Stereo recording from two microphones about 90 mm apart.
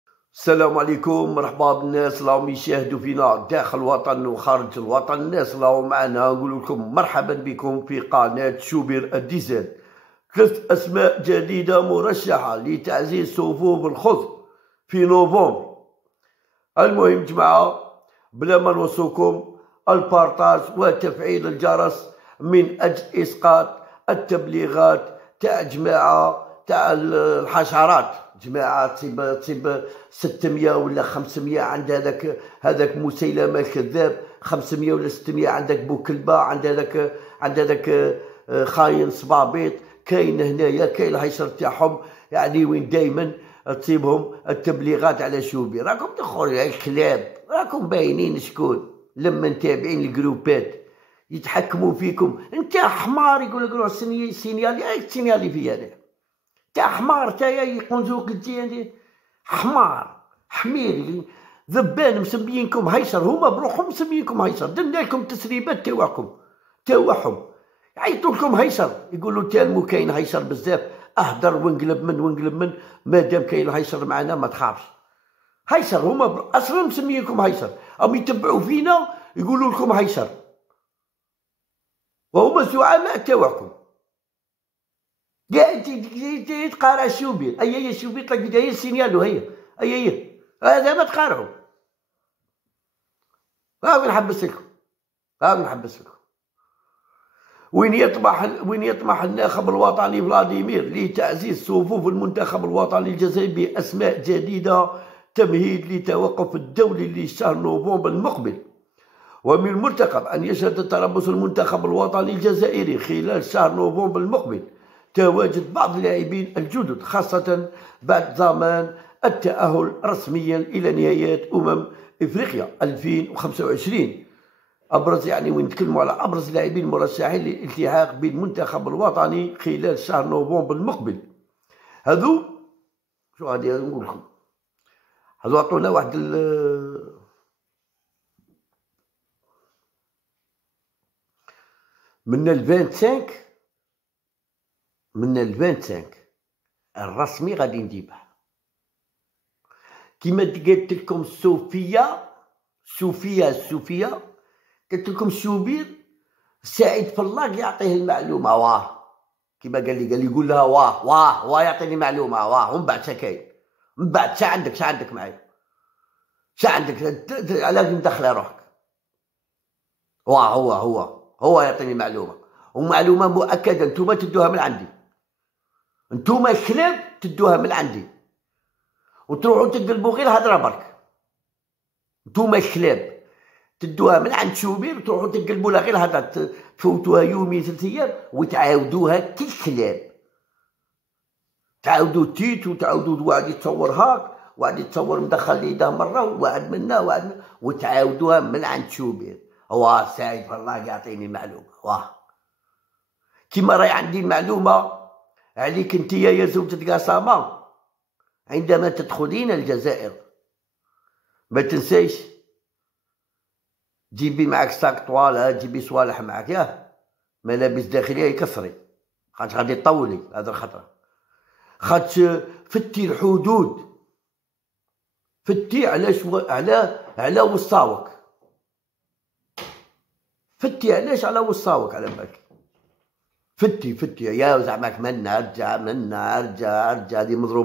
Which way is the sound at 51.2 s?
25° left (ahead or behind).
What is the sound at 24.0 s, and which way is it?
Speech, 10° left (ahead or behind).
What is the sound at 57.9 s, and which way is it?
Speech, 35° left (ahead or behind).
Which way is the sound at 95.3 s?
10° left (ahead or behind).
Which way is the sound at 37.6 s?
10° left (ahead or behind).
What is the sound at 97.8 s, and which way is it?
A man's voice, 15° left (ahead or behind).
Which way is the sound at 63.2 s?
20° left (ahead or behind).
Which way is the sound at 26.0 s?
25° left (ahead or behind).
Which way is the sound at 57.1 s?
20° left (ahead or behind).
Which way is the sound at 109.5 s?
10° left (ahead or behind).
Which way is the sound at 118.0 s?
25° left (ahead or behind).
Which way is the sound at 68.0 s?
10° left (ahead or behind).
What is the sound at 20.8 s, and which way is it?
A man's voice, 15° left (ahead or behind).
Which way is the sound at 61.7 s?
15° left (ahead or behind).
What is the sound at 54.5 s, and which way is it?
Speech, 15° left (ahead or behind).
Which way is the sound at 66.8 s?
25° left (ahead or behind).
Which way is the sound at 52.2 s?
Centre (ahead or behind).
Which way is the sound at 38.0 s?
20° left (ahead or behind).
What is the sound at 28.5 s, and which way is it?
A man's voice, 25° left (ahead or behind).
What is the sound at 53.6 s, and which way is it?
A man's voice, 30° left (ahead or behind).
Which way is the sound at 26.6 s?
10° left (ahead or behind).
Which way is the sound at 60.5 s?
30° left (ahead or behind).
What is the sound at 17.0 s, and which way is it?
A man's voice, 15° left (ahead or behind).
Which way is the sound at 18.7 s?
20° left (ahead or behind).